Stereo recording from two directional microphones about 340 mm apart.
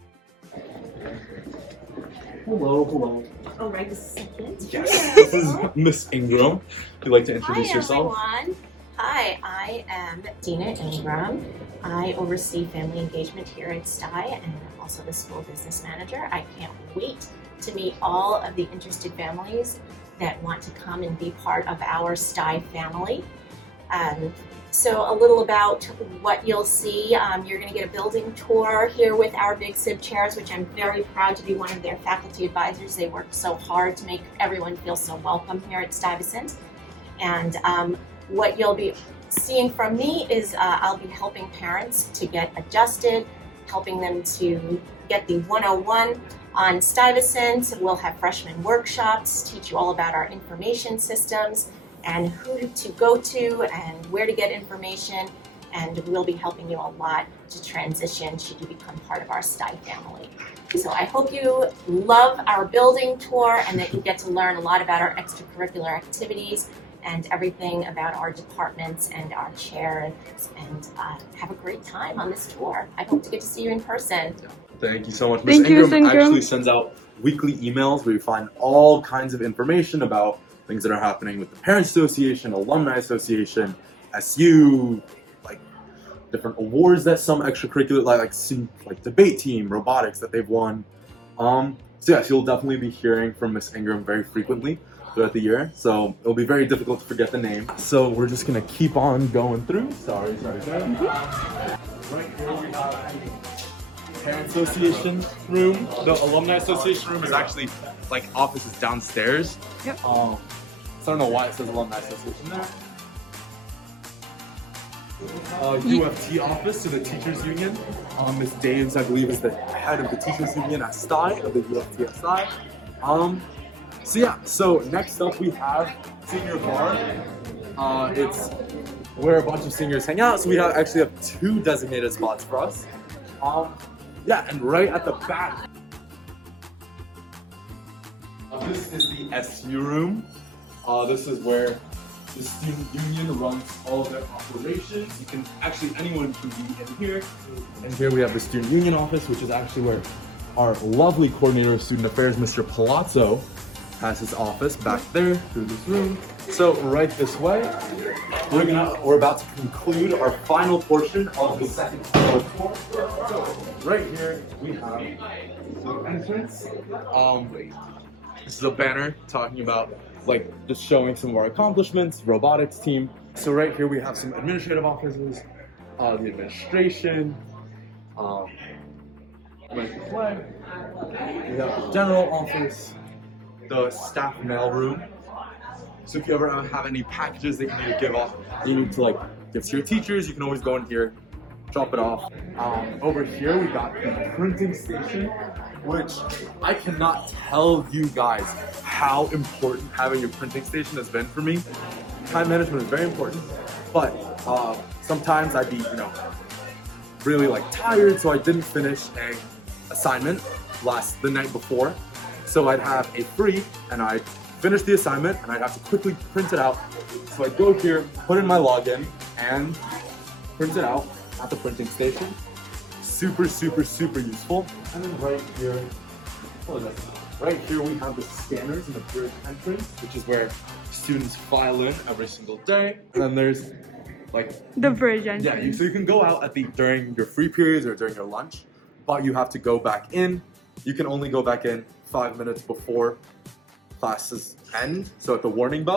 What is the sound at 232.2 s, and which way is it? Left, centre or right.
Speech, centre.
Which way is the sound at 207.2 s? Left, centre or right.
Centre.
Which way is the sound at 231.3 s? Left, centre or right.
Right.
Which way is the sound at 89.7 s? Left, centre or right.
Centre.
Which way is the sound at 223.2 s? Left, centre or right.
Centre.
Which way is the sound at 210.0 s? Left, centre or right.
Centre.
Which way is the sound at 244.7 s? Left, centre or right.
Centre.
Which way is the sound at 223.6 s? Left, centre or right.
Centre.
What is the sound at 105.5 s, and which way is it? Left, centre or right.
Speech, centre.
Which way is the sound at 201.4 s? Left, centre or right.
Centre.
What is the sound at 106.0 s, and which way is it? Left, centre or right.
Speech, right.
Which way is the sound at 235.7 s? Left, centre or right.
Right.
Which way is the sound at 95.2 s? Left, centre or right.
Centre.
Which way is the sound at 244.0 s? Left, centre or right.
Centre.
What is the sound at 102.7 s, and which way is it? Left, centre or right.
Music, centre.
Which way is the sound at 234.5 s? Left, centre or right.
Centre.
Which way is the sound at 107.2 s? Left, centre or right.
Centre.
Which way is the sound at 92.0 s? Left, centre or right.
Centre.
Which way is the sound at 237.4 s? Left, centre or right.
Centre.